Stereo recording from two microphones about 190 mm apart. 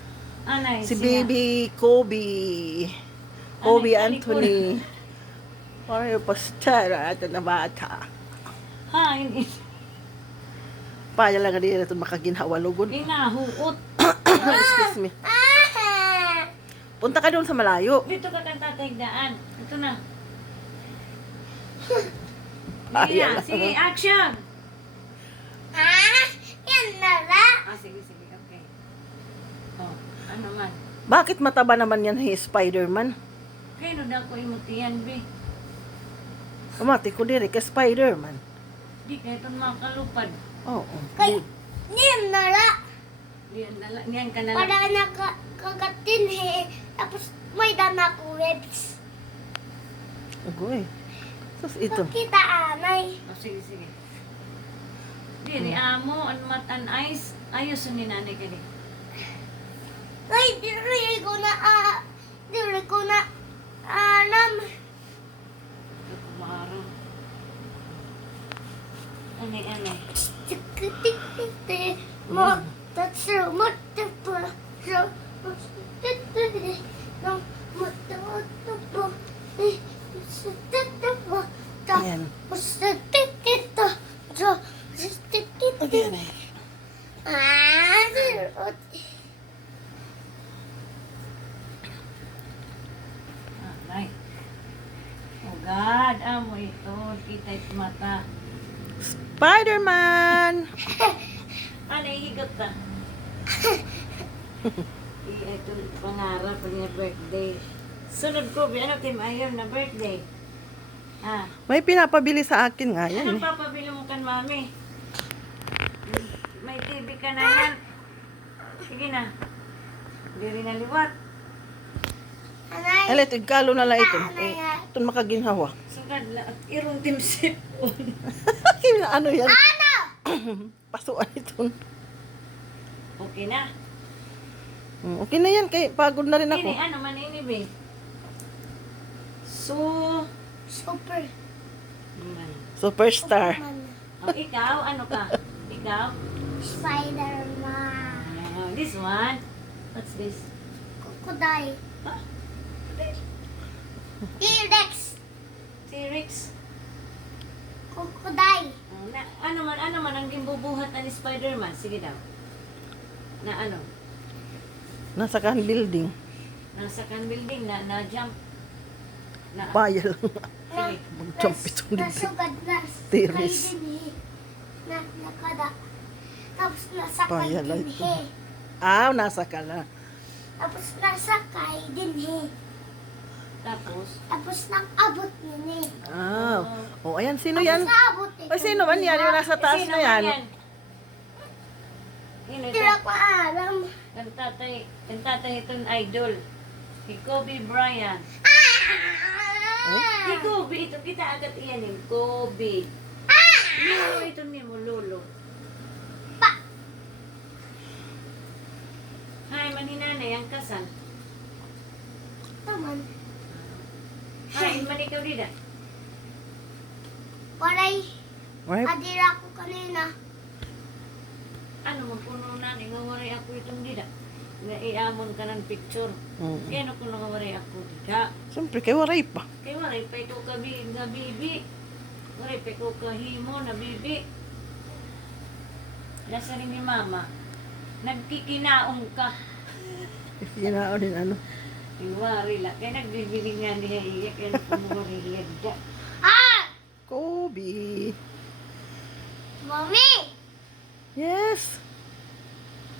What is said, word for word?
Anay, si siya. Baby Kobe. Kobe Anay, Anthony. Mario Pastera at na bata. Ha, ini. Paya lang nga din ito makaginhawa lugod. Inahuot. Excuse me. Punta ka doon sa malayo. Dito ka kang tatagdaan. Ito na. Sige na. Sige, action! Ah, yan na lang. Ah, sige, sige. Okay. Oh, ano man? Bakit mataba naman yan, hey, Spider-Man? Kaya no na ko imutian, be. Kamati ko diri ka Spider-Man. Di kaya itong makalupad. Oo. Oh, oh. Yan na lang. Yan na lang. Yan ka na lang. Para nakagatin, eh. Tapos may dana ko webs. Agoy. Tapos ito. Kita anay. Oh, sige, sige. Diri, hmm. amo, an mat, an ice. Ayos ni nanay ka di. Ay, diri ko na, ah, diri ko na, anam. Ito kumaro. Anay, anay. Tik-tik-tik-tik. Mo, that's so much of so Ayan. Ayan. Ay. Oh God, amo ito. Kita ito mata. Spider-Man! Ano, higot na? Ito pangarap niya birthday. Sunod ko, ano Tim Ayon na birthday? Ah. May pinapabili sa akin nga yan. Anong eh. papabili mo kan mami? May T V ka na yan. Sige na. Hindi rin naliwat. Alit, igkalo na lang ito. Eh, ito makaginhawa. Sangkad na. Irong Tim Sipon. Ano yan? Ano? Pasuan ito. Okay na. Okay na yan, kay pagod na rin ako. Ini, ano man ini, be? So, super. Superstar. Oh, ikaw, ano ka? Ikaw? Spider-Man. Oh, this one? What's this? Crocodile. Huh? T-Rex. T-Rex. Crocodile. Oh, na, ano man, ano man ang gimbubuhat ni Spider-Man? Sige daw. Na ano? Nasa kan building. Nasa kan building na na jump. Na payal. Sige, mag-jump ito dito. Nasugad na. Terrace. Na nakada. Tapos nasakay din he. Ah, nasakay na. Tapos nasakay din he. Tapos tapos nang-abot niya. Ah. Oh, ayan sino yan? Ay, sino man yan? Yung nasa taas na yan. Hindi ko alam. Ang tatay, ang tatay itong idol. Si Kobe Bryant. Ah! Si Kobe, ito kita agad iyan yung Kobe. Ah! Lolo, ito mo, Lolo. Pa! Hi, maninanay, ang kasal. Taman. Hi, manikaw rida. Waray. Waray. Adira ko kanina. Ano, magpuno na, nangawari ako itong dida. Naiamon ka ng picture. Mm-hmm. Kaya ano kung nangawari ako dida? Siyempre, kay waray pa. Kay waray pa ito ka nga bibi. Waray pa ito ka himo na bibi. Nasa rin ni mama. Nagkikinaong ka. Kikinaong din ano? Iwari lang. Kaya nagbibiling nga niya iyak. Kaya napumawari iyak dyan. Ah! Kobe! Mommy! Yes.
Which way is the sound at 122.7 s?
5° left (ahead or behind).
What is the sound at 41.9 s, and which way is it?
A child's voice, 10° right (ahead or behind).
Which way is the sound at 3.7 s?
15° left (ahead or behind).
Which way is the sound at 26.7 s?
5° right (ahead or behind).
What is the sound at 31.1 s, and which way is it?
Speech, 10° left (ahead or behind).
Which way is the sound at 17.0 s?
Centre (ahead or behind).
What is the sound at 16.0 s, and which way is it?
Baby cry, 20° right (ahead or behind).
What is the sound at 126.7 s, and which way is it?
A woman's voice, 45° right (ahead or behind).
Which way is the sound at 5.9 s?
10° left (ahead or behind).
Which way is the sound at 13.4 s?
Centre (ahead or behind).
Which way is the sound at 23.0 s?
10° left (ahead or behind).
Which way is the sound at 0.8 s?
Centre (ahead or behind).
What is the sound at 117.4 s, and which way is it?
Speech, 15° left (ahead or behind).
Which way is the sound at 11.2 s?
5° left (ahead or behind).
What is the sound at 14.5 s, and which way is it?
A child's voice, 20° right (ahead or behind).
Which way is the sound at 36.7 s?
5° left (ahead or behind).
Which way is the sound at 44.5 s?
Centre (ahead or behind).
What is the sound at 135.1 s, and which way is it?
A woman's voice, 10° right (ahead or behind).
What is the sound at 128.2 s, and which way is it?
A child's voice, centre (ahead or behind).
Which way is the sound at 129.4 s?
15° right (ahead or behind).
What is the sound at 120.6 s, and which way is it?
A woman's voice, 15° right (ahead or behind).